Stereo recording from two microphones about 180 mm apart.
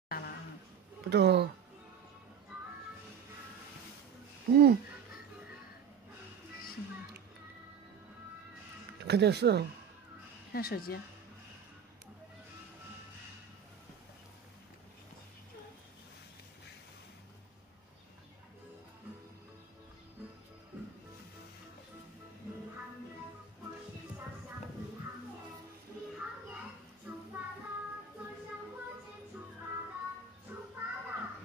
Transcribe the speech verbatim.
Betul.嗯，看电视。看手机。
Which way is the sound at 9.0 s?
65° right (ahead or behind).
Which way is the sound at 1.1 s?
70° right (ahead or behind).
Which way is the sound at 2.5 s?
5° right (ahead or behind).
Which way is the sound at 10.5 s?
55° left (ahead or behind).